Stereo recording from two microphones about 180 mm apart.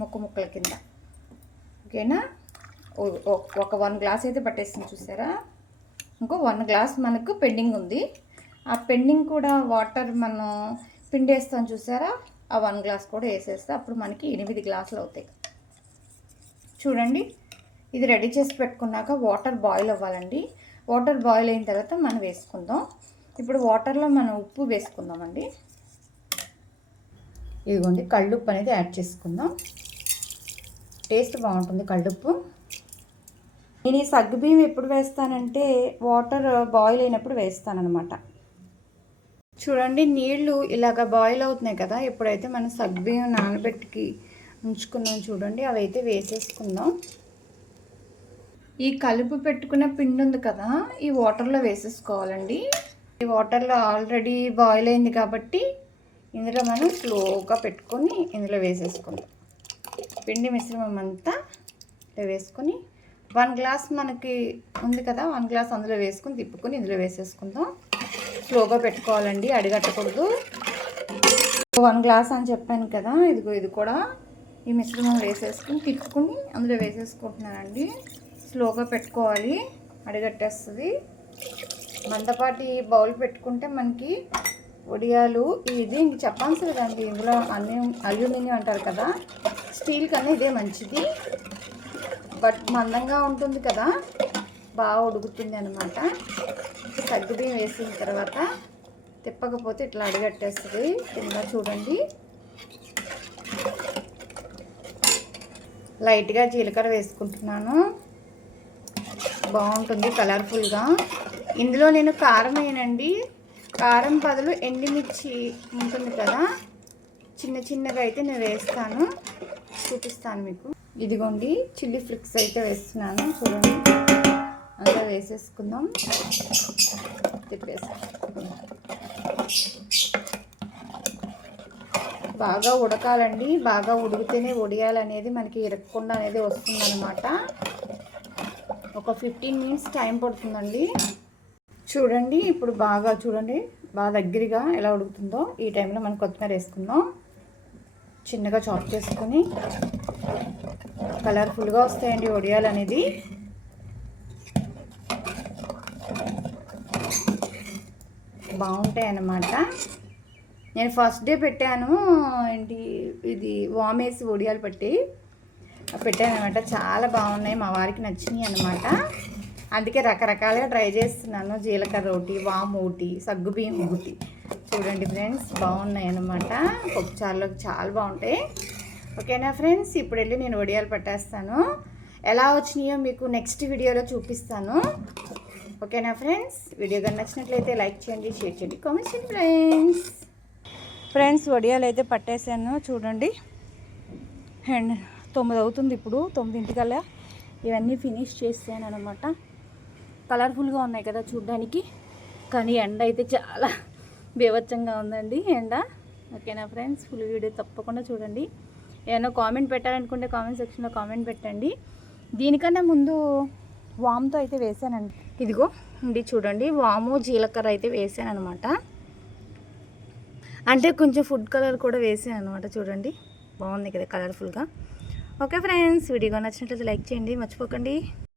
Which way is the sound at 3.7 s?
20° left (ahead or behind).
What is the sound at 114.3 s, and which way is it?
Speech, 15° left (ahead or behind).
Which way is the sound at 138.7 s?
20° right (ahead or behind).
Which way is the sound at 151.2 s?
15° left (ahead or behind).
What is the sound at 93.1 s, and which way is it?
Speech, 20° left (ahead or behind).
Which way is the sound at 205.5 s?
10° left (ahead or behind).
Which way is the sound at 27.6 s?
20° left (ahead or behind).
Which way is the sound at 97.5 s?
20° left (ahead or behind).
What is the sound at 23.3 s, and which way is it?
A woman's voice, 15° left (ahead or behind).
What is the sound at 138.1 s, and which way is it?
Dishes, 20° right (ahead or behind).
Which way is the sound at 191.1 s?
5° left (ahead or behind).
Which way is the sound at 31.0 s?
20° left (ahead or behind).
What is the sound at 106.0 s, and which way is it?
A woman's voice, 15° left (ahead or behind).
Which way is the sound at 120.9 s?
25° left (ahead or behind).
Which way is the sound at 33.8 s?
15° left (ahead or behind).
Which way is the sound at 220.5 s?
5° left (ahead or behind).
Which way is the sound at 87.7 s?
15° left (ahead or behind).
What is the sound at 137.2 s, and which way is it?
Dishes, 20° left (ahead or behind).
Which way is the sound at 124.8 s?
25° left (ahead or behind).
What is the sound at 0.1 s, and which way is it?
A woman's voice, 20° left (ahead or behind).